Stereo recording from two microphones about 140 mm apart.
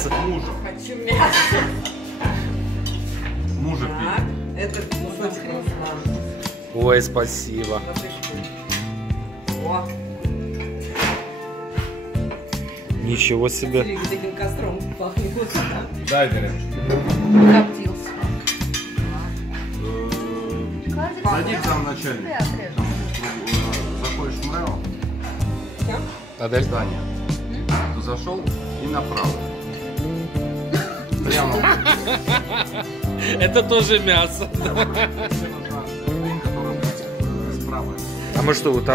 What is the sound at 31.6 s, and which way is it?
Speech, 30° right (ahead or behind).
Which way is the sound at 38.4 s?
20° left (ahead or behind).